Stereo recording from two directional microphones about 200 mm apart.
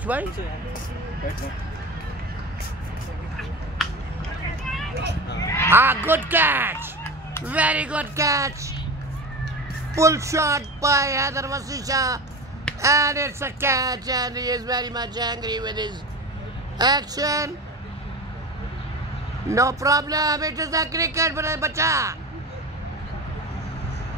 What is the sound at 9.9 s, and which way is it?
Speech, 15° right (ahead or behind).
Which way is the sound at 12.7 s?
15° right (ahead or behind).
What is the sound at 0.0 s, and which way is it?
Speech, 10° right (ahead or behind).